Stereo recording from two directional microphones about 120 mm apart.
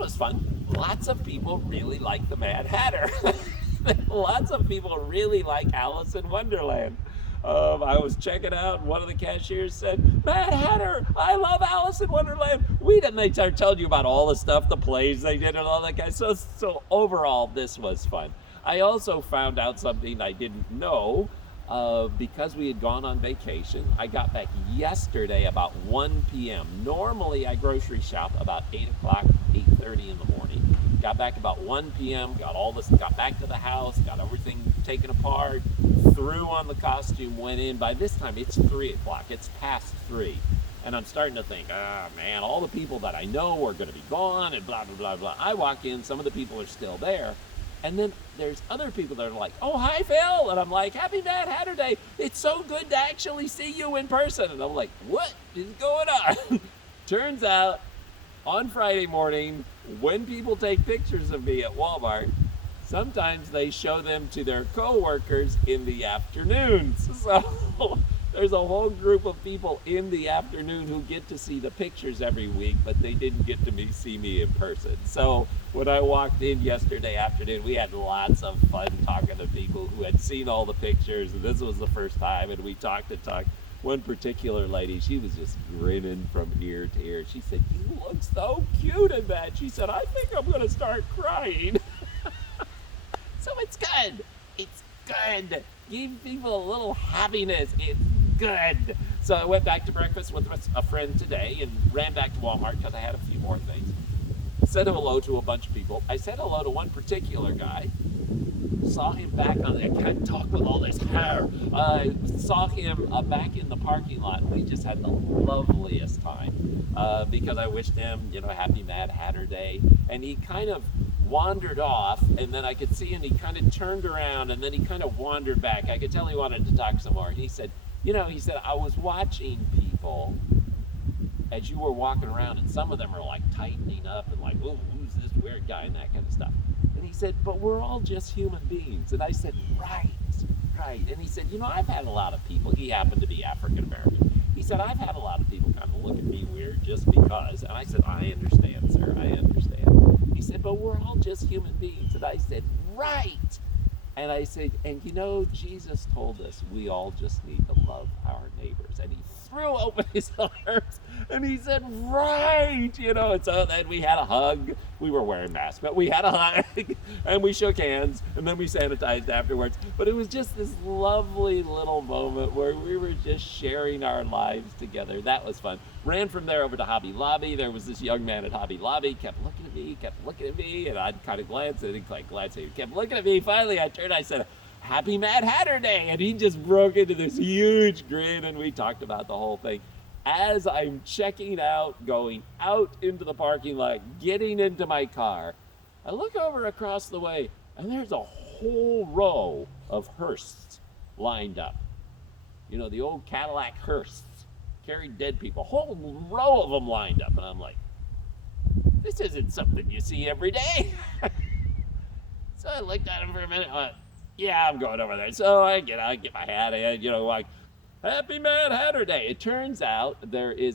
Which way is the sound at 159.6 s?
45° left (ahead or behind).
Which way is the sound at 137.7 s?
50° left (ahead or behind).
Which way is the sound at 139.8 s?
45° left (ahead or behind).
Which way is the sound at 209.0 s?
35° left (ahead or behind).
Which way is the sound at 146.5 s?
45° left (ahead or behind).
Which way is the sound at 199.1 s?
45° left (ahead or behind).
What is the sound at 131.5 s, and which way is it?
Speech, 40° left (ahead or behind).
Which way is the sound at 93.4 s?
35° left (ahead or behind).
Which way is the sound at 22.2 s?
40° left (ahead or behind).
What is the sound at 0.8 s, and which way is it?
Speech, 40° left (ahead or behind).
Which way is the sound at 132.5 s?
45° left (ahead or behind).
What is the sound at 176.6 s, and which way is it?
Speech, 40° left (ahead or behind).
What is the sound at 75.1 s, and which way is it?
Speech, 40° left (ahead or behind).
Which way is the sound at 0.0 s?
45° left (ahead or behind).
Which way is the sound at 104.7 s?
40° left (ahead or behind).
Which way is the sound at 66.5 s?
45° left (ahead or behind).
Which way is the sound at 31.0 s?
45° left (ahead or behind).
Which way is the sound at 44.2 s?
45° left (ahead or behind).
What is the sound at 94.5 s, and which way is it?
Speech, 35° left (ahead or behind).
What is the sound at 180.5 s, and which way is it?
Speech, 40° left (ahead or behind).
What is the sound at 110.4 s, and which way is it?
Speech, 40° left (ahead or behind).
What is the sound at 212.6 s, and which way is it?
Speech, 35° left (ahead or behind).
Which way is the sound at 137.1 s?
35° left (ahead or behind).